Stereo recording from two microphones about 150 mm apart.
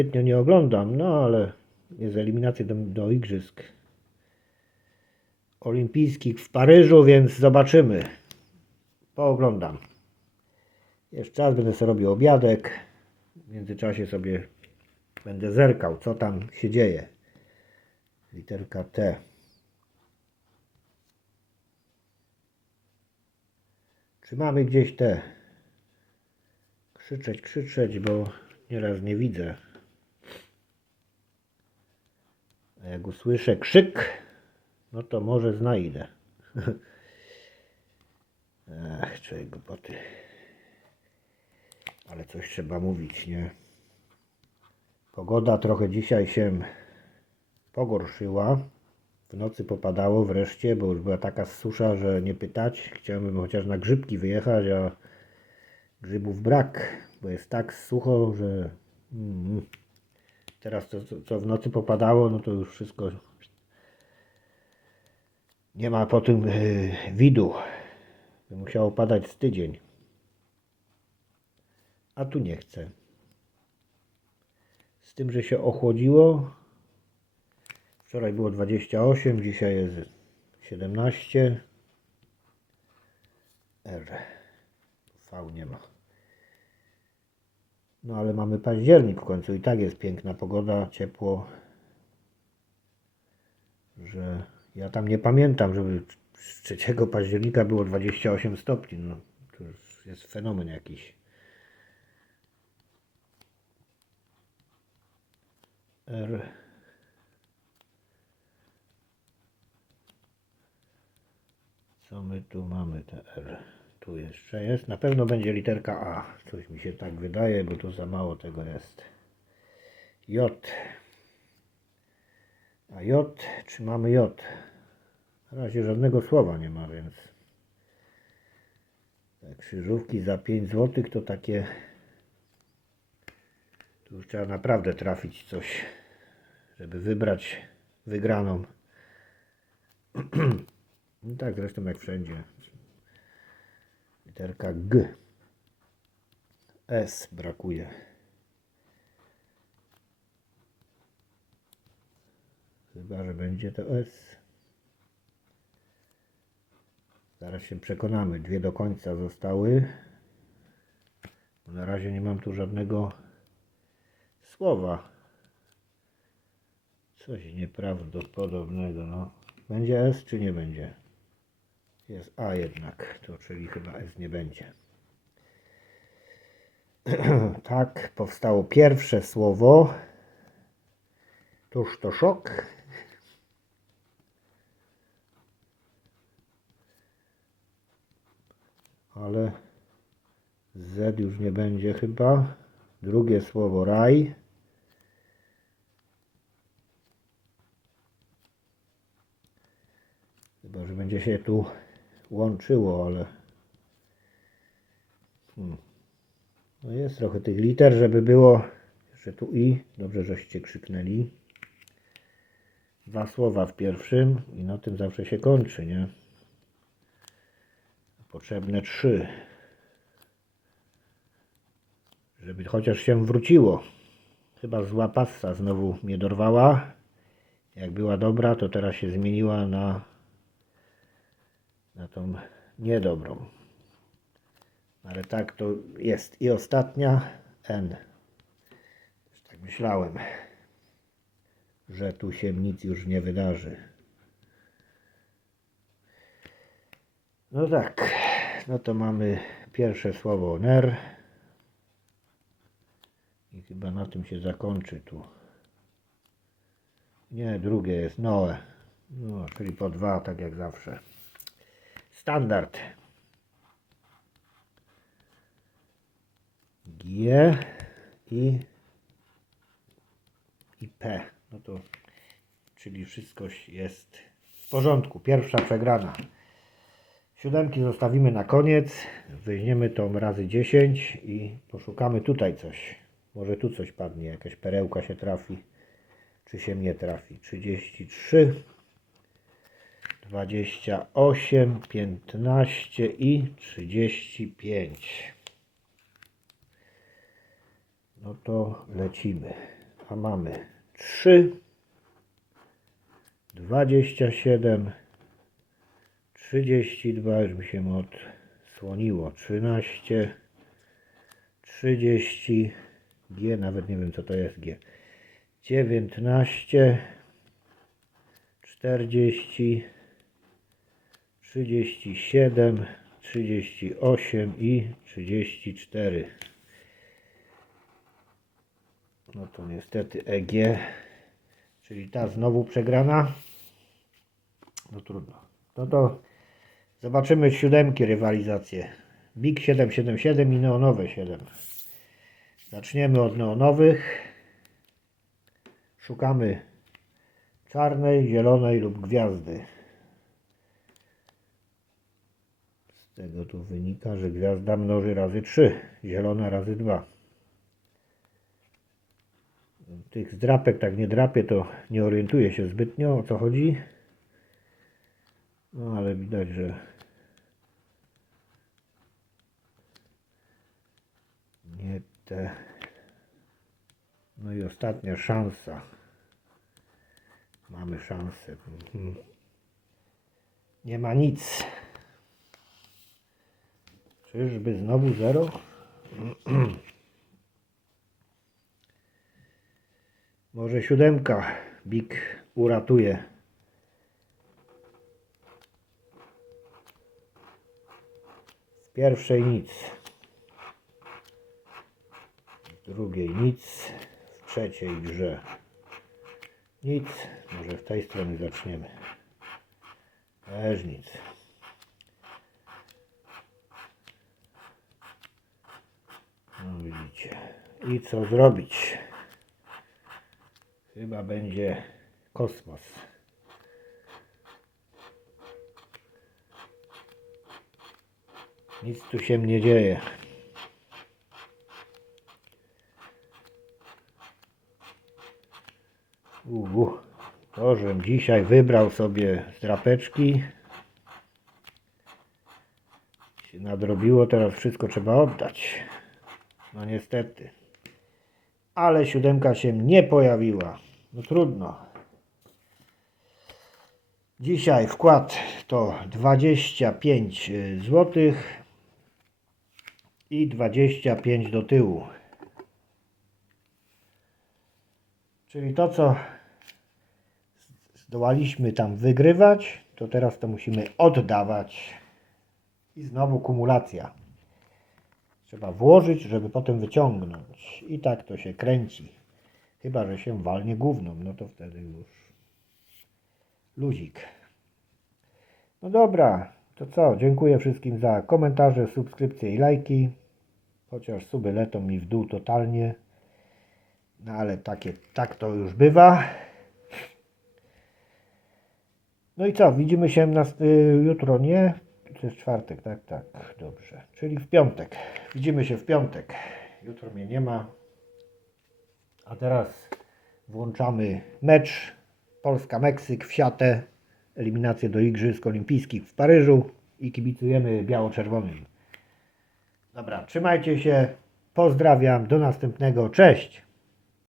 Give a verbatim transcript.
Zbytnio nie oglądam, no ale jest eliminacja do, do Igrzysk Olimpijskich w Paryżu, więc zobaczymy. Pooglądam. Jeszcze czas, będę sobie robił obiadek. W międzyczasie sobie będę zerkał, co tam się dzieje. Literka T. Czy mamy gdzieś te krzyczeć, krzyczeć, bo nieraz nie widzę. A jak usłyszę krzyk, no to może znajdę. Ach, czego głupoty. Ale coś trzeba mówić, nie? Pogoda trochę dzisiaj się pogorszyła. W nocy popadało wreszcie, bo już była taka susza, że nie pytać. Chciałbym chociaż na grzybki wyjechać, a grzybów brak, bo jest tak sucho, że mm, teraz to, co w nocy popadało, no to już wszystko nie ma po tym yy, widu. By musiało padać z tydzień. A tu nie chce. Z tym, że się ochłodziło. Wczoraj było dwadzieścia osiem, dzisiaj jest siedemnaście. R. V nie ma. No ale mamy październik w końcu i tak jest piękna pogoda, ciepło. Że ja tam nie pamiętam, żeby trzeciego października było dwadzieścia osiem stopni. No, to jest fenomen jakiś. R. Co my tu mamy? Te R. Tu jeszcze jest. Na pewno będzie literka A. Coś mi się tak wydaje, bo tu za mało tego jest. J. A J, czy mamy J? Na razie żadnego słowa nie ma, więc te krzyżówki za pięć złotych to takie, tu już trzeba naprawdę trafić coś, żeby wybrać wygraną. No tak, zresztą jak wszędzie. Literka G. S brakuje. Chyba że będzie to S. Zaraz się przekonamy. Dwie do końca zostały. Na razie nie mam tu żadnego słowa. Coś nieprawdopodobnego. No. Będzie S czy nie będzie? Jest A jednak. To czyli chyba S nie będzie. Tak, powstało pierwsze słowo. Toż to szok. Ale Z już nie będzie chyba. Drugie słowo raj. Chyba że będzie się tu łączyło, ale hmm. no jest trochę tych liter, żeby było jeszcze tu i. Dobrze, żeście krzyknęli. Dwa słowa w pierwszym i na tym zawsze się kończy, nie? Potrzebne trzy. Żeby chociaż się wróciło. Chyba zła passa znowu mnie dorwała. Jak była dobra, to teraz się zmieniła na, na tą niedobrą. Ale tak to jest. I ostatnia N. Już tak myślałem, że tu się nic już nie wydarzy. No tak, no to mamy pierwsze słowo ner. I chyba na tym się zakończy tu. Nie, drugie jest noe. No, czyli po dwa, tak jak zawsze. Standard. G i, i P. No to, czyli wszystko jest w porządku. Pierwsza przegrana. Siódemki zostawimy na koniec. Weźmiemy tą razy dziesięć i poszukamy tutaj coś. Może tu coś padnie, jakaś perełka się trafi. Czy się nie trafi? trzydzieści trzy, dwadzieścia osiem, piętnaście i trzydzieści pięć. No to lecimy. A mamy trzy, dwadzieścia siedem, trzydzieści dwa, już mi się odsłoniło, trzynaście, trzydzieści, G, nawet nie wiem co to jest G, dziewiętnaście, czterdzieści, trzydzieści siedem, trzydzieści osiem i trzydzieści cztery. No to niestety E G, czyli ta znowu przegrana. No trudno. No to zobaczymy siódemki rywalizację. Big siedem siedem siedem i neonowe siedem. Zaczniemy od neonowych. Szukamy czarnej, zielonej lub gwiazdy. Z tego tu wynika, że gwiazda mnoży razy trzy, zielona razy dwa. Tych zdrapek tak nie drapię, to nie orientuję się zbytnio, o co chodzi. No ale widać, że nie te. No i ostatnia szansa. Mamy szansę. Mhm. Nie ma nic. Czyżby znowu zero? Może siódemka Big uratuje. Z pierwszej nic. Z drugiej nic. W trzeciej grze nic. Może w tej stronie zaczniemy. Też nic. No widzicie. I co zrobić? Chyba będzie kosmos. Nic tu się nie dzieje. Uuu, to, żebym dzisiaj wybrał sobie drapeczki. Się nadrobiło, teraz wszystko trzeba oddać. No niestety. Ale siódemka się nie pojawiła. No trudno. Dzisiaj wkład to dwadzieścia pięć złotych i dwadzieścia pięć do tyłu. Czyli to, co zdołaliśmy tam wygrywać, to teraz to musimy oddawać. I znowu kumulacja. Trzeba włożyć, żeby potem wyciągnąć. I tak to się kręci. Chyba że się walnie gówną, no to wtedy już luzik. No dobra, to co? Dziękuję wszystkim za komentarze, subskrypcje i lajki. Chociaż suby lecą mi w dół totalnie. No ale takie, tak to już bywa. No i co? Widzimy się nas, y, jutro, nie? To jest czwartek, tak? Tak, dobrze. Czyli w piątek. Widzimy się w piątek. Jutro mnie nie ma. A teraz włączamy mecz Polska-Meksyk w siatę. Eliminację do Igrzysk Olimpijskich w Paryżu. I kibicujemy biało-czerwonym. Dobra, trzymajcie się. Pozdrawiam. Do następnego. Cześć!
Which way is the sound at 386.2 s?
Centre (ahead or behind).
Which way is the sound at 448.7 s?
Centre (ahead or behind).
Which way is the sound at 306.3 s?
10° left (ahead or behind).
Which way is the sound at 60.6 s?
Centre (ahead or behind).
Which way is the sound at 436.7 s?
15° left (ahead or behind).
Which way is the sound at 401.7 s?
20° left (ahead or behind).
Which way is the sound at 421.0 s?
10° left (ahead or behind).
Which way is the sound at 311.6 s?
10° left (ahead or behind).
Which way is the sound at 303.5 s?
15° left (ahead or behind).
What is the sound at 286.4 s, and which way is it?
Speech, 20° left (ahead or behind).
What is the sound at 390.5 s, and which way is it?
Speech, 5° left (ahead or behind).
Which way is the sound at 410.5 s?
20° left (ahead or behind).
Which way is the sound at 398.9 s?
20° left (ahead or behind).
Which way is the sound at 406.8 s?
20° left (ahead or behind).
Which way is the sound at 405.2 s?
20° left (ahead or behind).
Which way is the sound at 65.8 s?
5° left (ahead or behind).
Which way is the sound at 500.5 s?
10° left (ahead or behind).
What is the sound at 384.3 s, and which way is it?
Speech, 10° right (ahead or behind).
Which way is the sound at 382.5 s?
25° left (ahead or behind).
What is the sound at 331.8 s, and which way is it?
Speech, centre (ahead or behind).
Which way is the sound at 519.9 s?
Centre (ahead or behind).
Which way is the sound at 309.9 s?
10° left (ahead or behind).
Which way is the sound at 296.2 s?
30° left (ahead or behind).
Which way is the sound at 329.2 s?
15° left (ahead or behind).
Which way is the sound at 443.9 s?
10° left (ahead or behind).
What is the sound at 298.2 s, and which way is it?
Speech, 20° left (ahead or behind).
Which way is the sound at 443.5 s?
10° left (ahead or behind).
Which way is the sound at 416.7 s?
20° left (ahead or behind).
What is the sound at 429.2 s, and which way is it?
Speech, 10° left (ahead or behind).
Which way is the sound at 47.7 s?
15° left (ahead or behind).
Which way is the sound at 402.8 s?
20° left (ahead or behind).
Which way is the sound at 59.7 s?
60° left (ahead or behind).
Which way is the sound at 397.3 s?
20° left (ahead or behind).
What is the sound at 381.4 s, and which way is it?
Gasp, 5° left (ahead or behind).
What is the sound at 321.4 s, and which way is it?
Speech, 15° left (ahead or behind).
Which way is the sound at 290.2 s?
5° left (ahead or behind).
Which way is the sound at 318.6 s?
15° left (ahead or behind).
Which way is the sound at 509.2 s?
5° right (ahead or behind).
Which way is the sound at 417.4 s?
20° left (ahead or behind).